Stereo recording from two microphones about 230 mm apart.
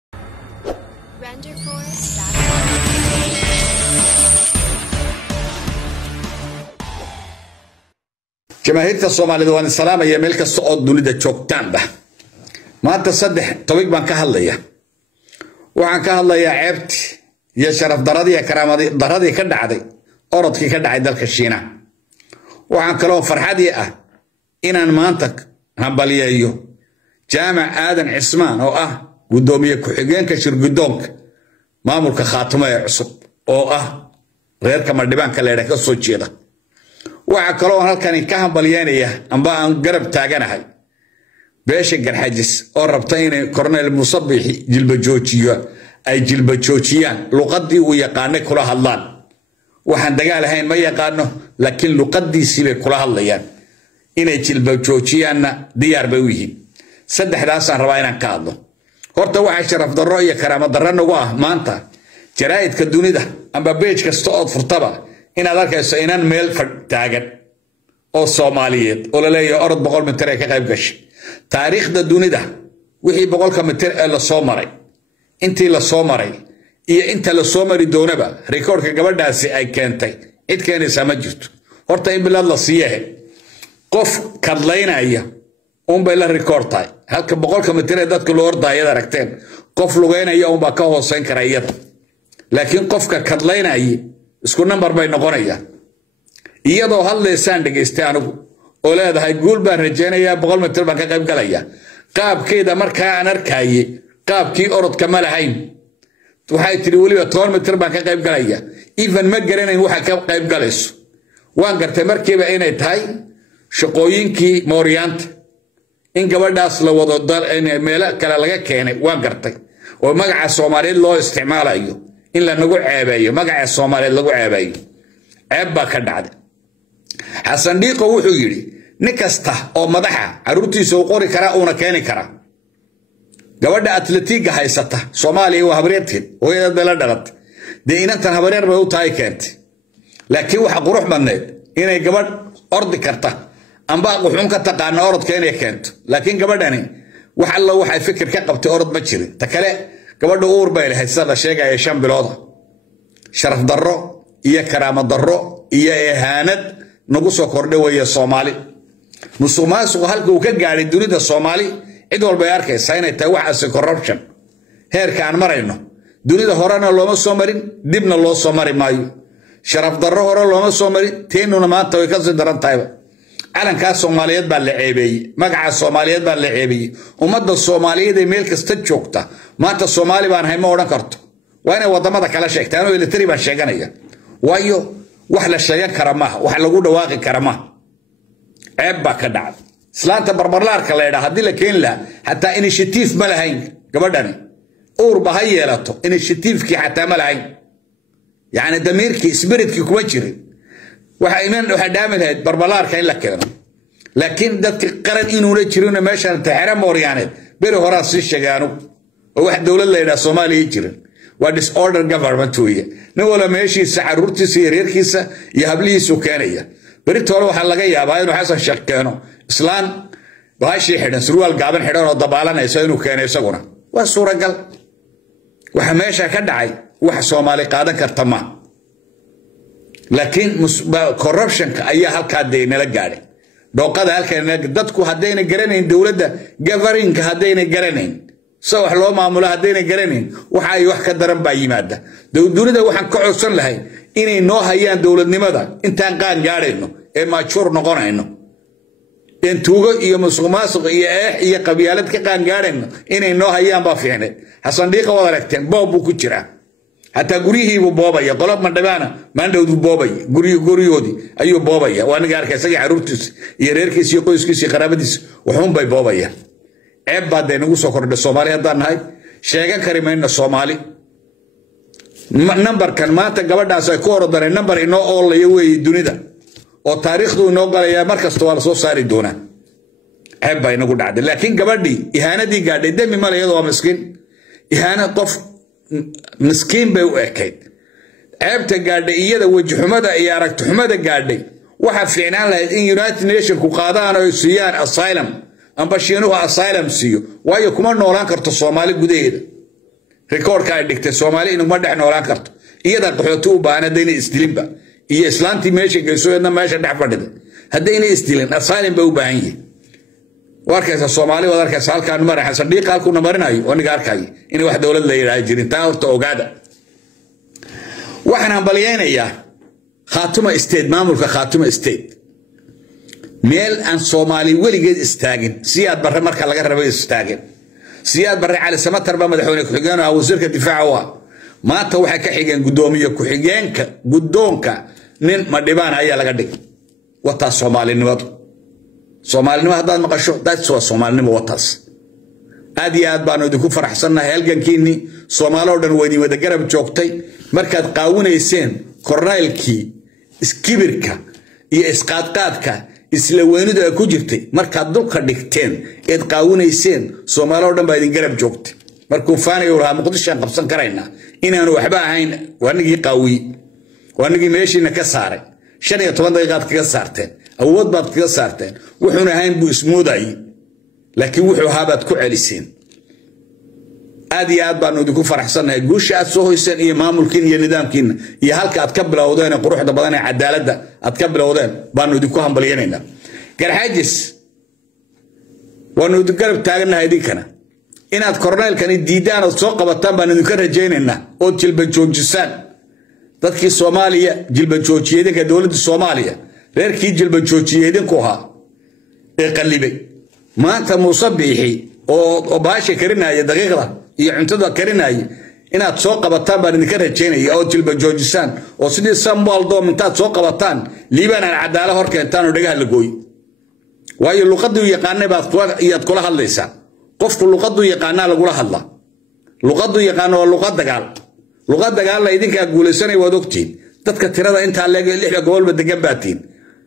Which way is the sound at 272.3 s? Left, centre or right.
Centre.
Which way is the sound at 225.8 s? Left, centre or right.
Centre.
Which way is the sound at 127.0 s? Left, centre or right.
Centre.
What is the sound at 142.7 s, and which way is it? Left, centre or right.
A man's voice, centre.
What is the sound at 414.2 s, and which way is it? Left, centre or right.
A man's voice, centre.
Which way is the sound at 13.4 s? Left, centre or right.
Centre.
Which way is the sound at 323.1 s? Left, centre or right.
Centre.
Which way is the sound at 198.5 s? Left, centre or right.
Centre.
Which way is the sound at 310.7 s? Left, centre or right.
Centre.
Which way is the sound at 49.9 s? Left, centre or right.
Centre.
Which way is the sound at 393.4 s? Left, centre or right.
Centre.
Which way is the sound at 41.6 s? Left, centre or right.
Centre.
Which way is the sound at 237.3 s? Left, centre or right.
Centre.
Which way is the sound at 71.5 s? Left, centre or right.
Centre.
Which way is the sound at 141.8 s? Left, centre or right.
Centre.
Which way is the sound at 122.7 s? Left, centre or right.
Centre.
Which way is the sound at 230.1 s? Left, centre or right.
Centre.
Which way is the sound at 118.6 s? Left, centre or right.
Centre.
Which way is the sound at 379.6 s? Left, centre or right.
Centre.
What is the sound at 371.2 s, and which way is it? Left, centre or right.
A man's voice, centre.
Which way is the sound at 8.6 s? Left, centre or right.
Centre.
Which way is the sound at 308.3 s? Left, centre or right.
Centre.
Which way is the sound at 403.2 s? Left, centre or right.
Centre.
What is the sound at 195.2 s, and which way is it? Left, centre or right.
A man's voice, centre.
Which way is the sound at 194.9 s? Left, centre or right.
Centre.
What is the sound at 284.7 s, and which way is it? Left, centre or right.
A man's voice, centre.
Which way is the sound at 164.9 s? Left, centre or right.
Centre.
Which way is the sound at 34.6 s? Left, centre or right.
Centre.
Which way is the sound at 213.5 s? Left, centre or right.
Centre.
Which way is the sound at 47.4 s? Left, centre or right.
Centre.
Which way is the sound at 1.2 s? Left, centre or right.
Centre.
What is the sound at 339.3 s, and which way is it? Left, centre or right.
A man's voice, centre.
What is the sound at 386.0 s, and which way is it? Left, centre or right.
A man's voice, centre.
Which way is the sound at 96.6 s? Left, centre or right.
Centre.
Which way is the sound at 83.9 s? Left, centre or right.
Centre.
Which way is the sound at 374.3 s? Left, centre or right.
Centre.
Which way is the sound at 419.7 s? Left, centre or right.
Centre.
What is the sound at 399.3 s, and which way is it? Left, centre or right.
A man's voice, centre.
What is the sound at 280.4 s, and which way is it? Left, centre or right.
A man's voice, centre.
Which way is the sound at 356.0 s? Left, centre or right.
Centre.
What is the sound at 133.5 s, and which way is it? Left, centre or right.
A man's voice, centre.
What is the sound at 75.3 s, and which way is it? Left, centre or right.
A man's voice, centre.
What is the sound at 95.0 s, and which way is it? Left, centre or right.
A man's voice, centre.